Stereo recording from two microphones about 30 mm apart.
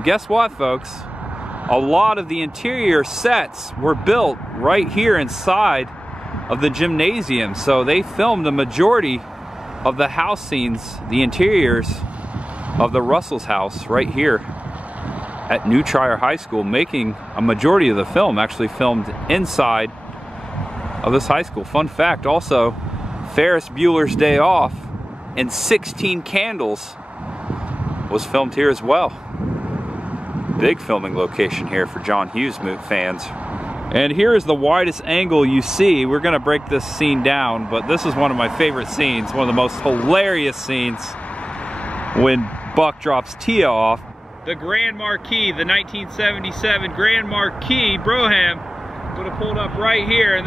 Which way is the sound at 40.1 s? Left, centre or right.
Centre.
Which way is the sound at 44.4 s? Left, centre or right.
Centre.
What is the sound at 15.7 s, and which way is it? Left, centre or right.
Speech, centre.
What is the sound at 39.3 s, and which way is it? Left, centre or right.
Speech, centre.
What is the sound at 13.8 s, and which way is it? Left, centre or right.
Speech, right.